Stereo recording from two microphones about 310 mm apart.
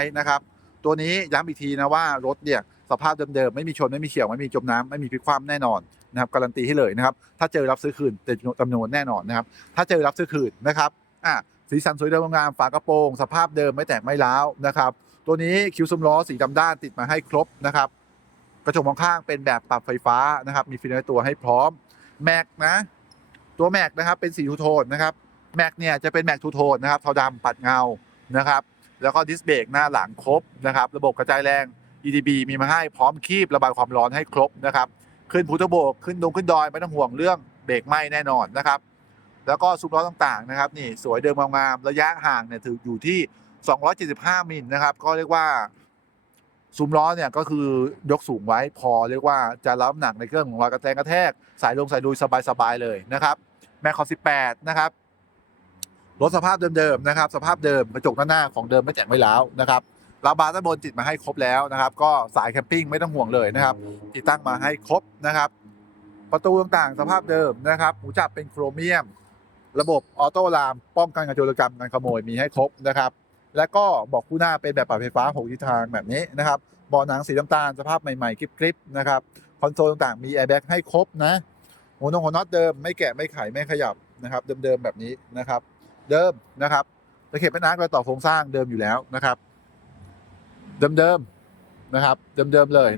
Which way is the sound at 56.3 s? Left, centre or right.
Centre.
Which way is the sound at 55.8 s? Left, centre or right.
Centre.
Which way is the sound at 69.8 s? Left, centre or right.
Centre.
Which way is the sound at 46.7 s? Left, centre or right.
Centre.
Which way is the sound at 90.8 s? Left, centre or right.
Centre.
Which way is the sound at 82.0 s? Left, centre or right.
Centre.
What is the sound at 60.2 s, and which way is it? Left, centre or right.
Speech, centre.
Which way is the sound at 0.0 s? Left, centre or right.
Centre.